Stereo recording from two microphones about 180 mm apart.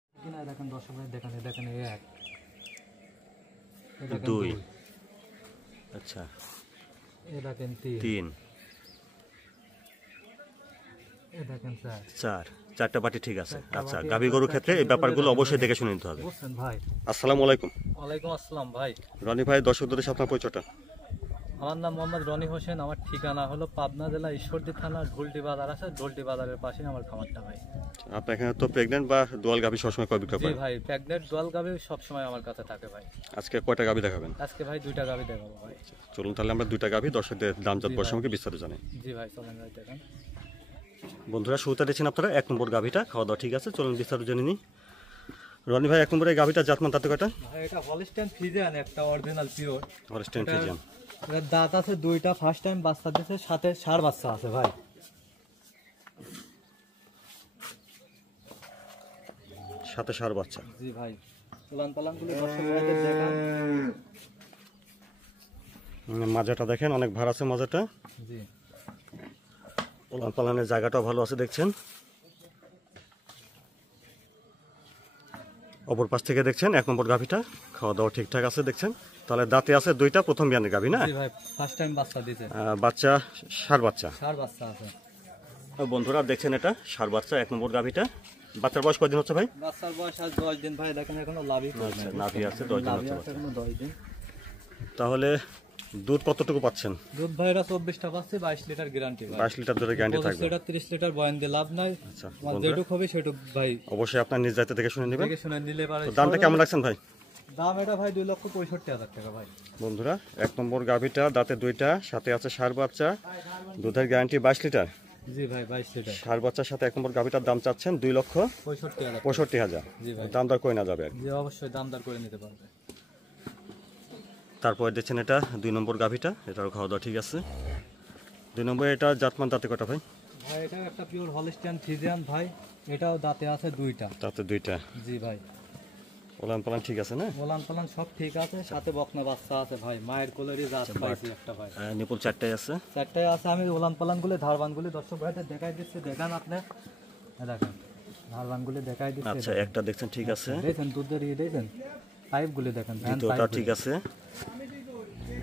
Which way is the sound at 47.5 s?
50° left (ahead or behind).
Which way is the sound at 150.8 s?
25° right (ahead or behind).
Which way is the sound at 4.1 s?
5° right (ahead or behind).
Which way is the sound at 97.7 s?
25° right (ahead or behind).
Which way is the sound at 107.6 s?
30° left (ahead or behind).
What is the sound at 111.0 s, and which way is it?
Speech, centre (ahead or behind).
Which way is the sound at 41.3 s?
Centre (ahead or behind).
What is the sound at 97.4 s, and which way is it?
Speech, 40° right (ahead or behind).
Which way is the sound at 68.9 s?
Centre (ahead or behind).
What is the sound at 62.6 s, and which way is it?
Cattle, 80° right.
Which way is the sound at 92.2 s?
5° right (ahead or behind).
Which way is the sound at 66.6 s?
10° right (ahead or behind).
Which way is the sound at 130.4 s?
50° left (ahead or behind).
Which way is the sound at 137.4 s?
60° left (ahead or behind).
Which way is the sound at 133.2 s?
55° left (ahead or behind).